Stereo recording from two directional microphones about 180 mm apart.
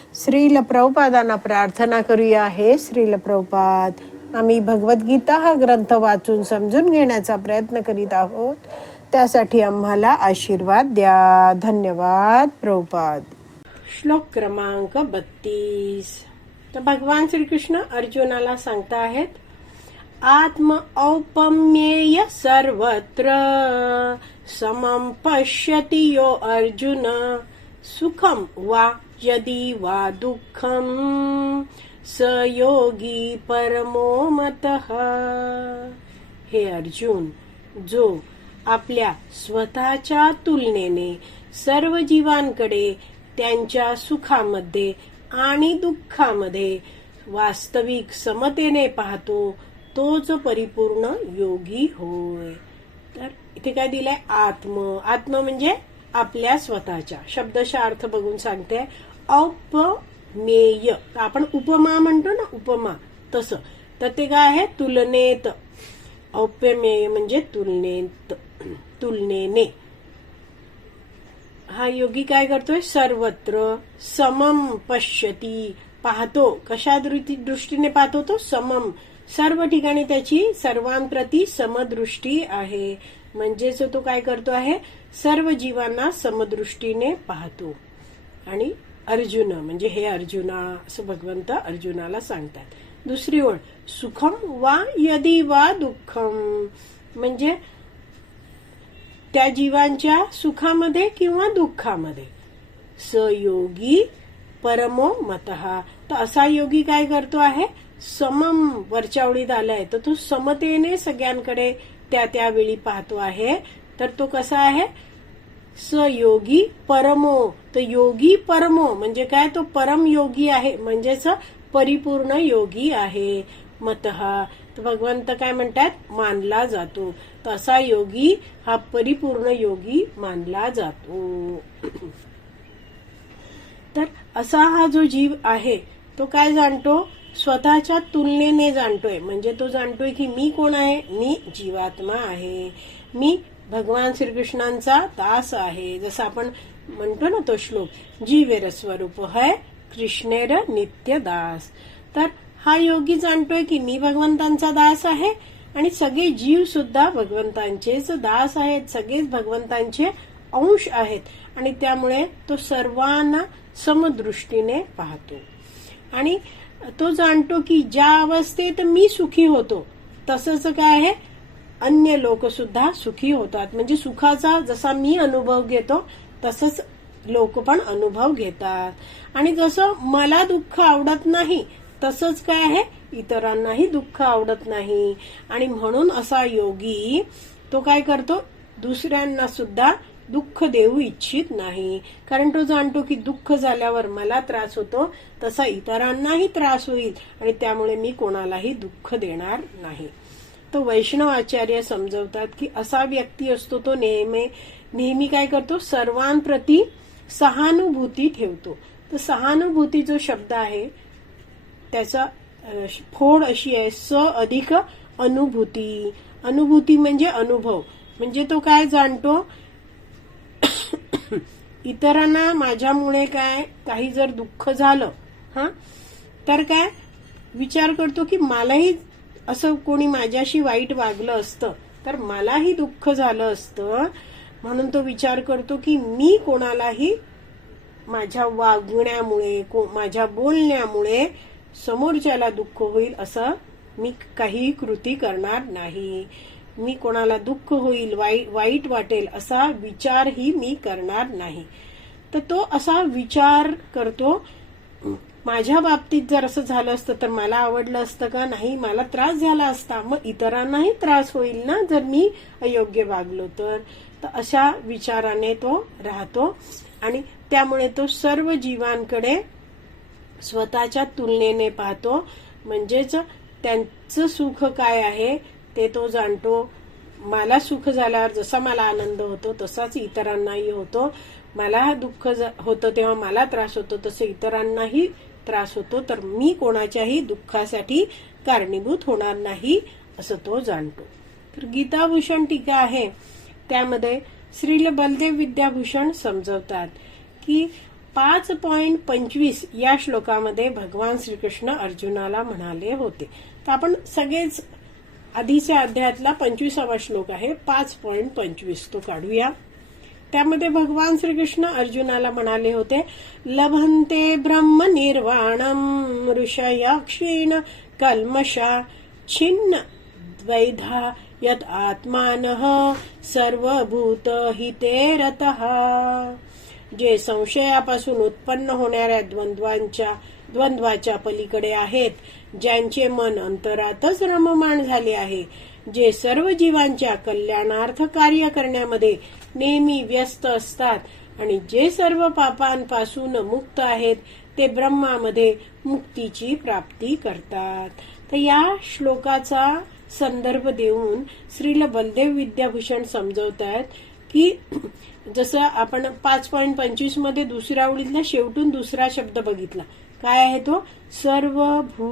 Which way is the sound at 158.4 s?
30° right (ahead or behind).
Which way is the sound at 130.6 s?
25° right (ahead or behind).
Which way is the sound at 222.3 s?
30° right (ahead or behind).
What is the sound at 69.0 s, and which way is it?
A woman's voice, 30° right (ahead or behind).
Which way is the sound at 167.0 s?
25° right (ahead or behind).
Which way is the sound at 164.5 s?
30° right (ahead or behind).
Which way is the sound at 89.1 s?
25° right (ahead or behind).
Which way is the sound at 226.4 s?
30° right (ahead or behind).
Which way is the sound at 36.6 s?
25° right (ahead or behind).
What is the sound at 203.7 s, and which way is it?
A woman's voice, 30° right (ahead or behind).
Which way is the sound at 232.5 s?
30° right (ahead or behind).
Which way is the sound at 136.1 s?
30° right (ahead or behind).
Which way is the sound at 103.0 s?
30° right (ahead or behind).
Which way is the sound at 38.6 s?
25° right (ahead or behind).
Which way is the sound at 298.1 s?
35° right (ahead or behind).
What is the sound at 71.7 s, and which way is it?
A woman's voice, 25° right (ahead or behind).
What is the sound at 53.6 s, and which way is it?
A woman's voice, 30° right (ahead or behind).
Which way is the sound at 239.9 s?
30° right (ahead or behind).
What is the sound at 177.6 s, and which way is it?
A woman's voice, 30° right (ahead or behind).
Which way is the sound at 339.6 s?
35° right (ahead or behind).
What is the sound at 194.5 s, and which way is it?
A woman's voice, 25° right (ahead or behind).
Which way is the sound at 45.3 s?
25° right (ahead or behind).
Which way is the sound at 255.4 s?
30° right (ahead or behind).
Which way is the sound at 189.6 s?
35° right (ahead or behind).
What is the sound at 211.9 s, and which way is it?
A woman's voice, 35° right (ahead or behind).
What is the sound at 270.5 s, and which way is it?
A woman's voice, 30° right (ahead or behind).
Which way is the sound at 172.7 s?
35° right (ahead or behind).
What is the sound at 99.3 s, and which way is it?
A woman's voice, 30° right (ahead or behind).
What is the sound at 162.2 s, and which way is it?
A woman's voice, 30° right (ahead or behind).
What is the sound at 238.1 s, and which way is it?
Speech, 20° right (ahead or behind).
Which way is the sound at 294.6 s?
35° right (ahead or behind).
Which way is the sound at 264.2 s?
25° right (ahead or behind).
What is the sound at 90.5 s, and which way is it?
A woman's voice, 30° right (ahead or behind).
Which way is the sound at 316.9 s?
30° right (ahead or behind).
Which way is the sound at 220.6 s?
30° right (ahead or behind).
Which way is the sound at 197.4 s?
30° right (ahead or behind).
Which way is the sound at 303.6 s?
35° right (ahead or behind).